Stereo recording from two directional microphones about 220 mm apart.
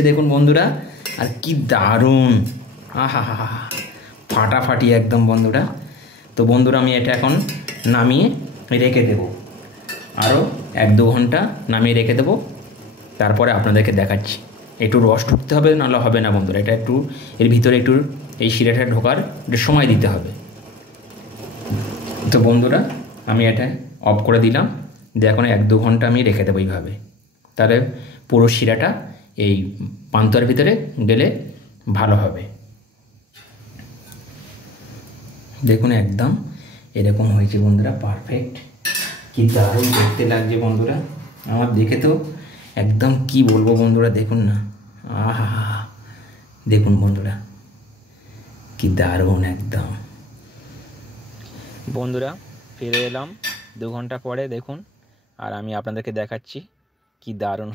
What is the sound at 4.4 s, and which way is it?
Speech, 55° left (ahead or behind).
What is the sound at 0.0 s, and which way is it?
Speech, 40° left (ahead or behind).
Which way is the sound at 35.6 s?
50° left (ahead or behind).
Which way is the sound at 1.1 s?
50° left (ahead or behind).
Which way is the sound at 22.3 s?
45° left (ahead or behind).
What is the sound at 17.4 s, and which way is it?
Speech, 50° left (ahead or behind).